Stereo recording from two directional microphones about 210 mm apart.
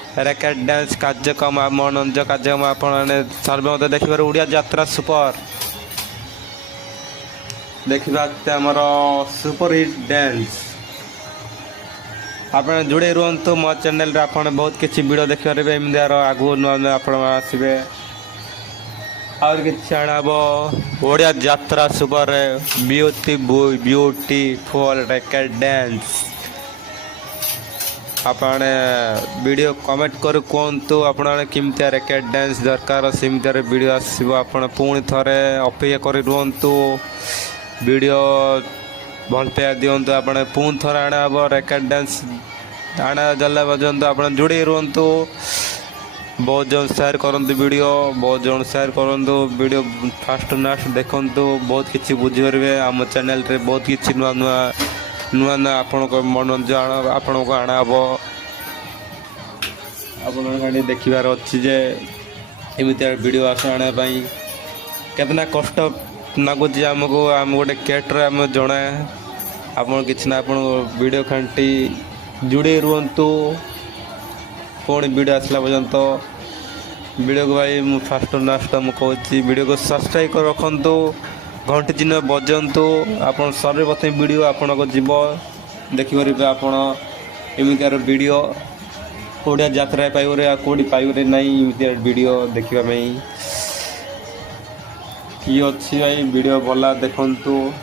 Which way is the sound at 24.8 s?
50° right (ahead or behind).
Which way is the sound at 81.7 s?
45° right (ahead or behind).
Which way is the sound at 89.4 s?
25° right (ahead or behind).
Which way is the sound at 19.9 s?
45° right (ahead or behind).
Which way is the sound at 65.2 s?
35° right (ahead or behind).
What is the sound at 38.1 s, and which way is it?
Speech, 45° right (ahead or behind).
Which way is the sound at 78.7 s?
40° right (ahead or behind).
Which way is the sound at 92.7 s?
40° right (ahead or behind).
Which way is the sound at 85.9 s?
30° right (ahead or behind).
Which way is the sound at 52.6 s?
50° right (ahead or behind).